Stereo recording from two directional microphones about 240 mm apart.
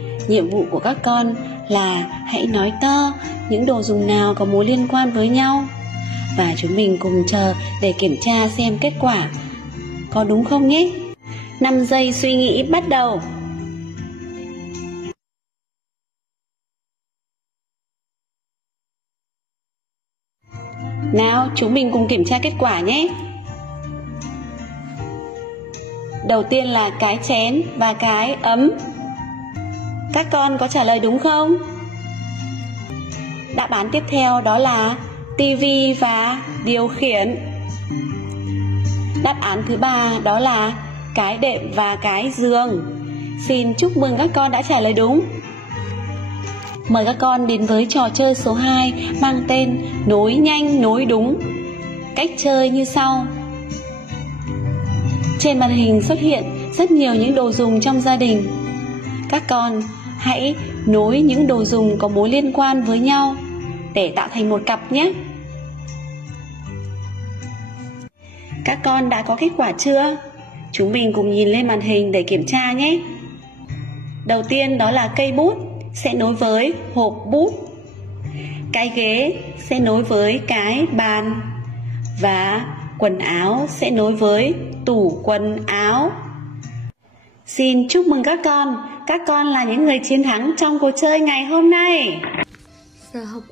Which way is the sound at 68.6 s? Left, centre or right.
Right.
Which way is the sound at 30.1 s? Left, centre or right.
Right.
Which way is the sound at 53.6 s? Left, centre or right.
Left.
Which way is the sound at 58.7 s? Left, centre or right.
Left.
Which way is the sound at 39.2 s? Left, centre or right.
Right.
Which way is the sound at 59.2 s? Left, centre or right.
Right.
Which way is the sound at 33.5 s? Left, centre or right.
Right.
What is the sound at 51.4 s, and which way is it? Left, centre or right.
Music, left.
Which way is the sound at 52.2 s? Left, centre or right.
Right.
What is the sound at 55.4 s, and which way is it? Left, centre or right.
A woman's voice, right.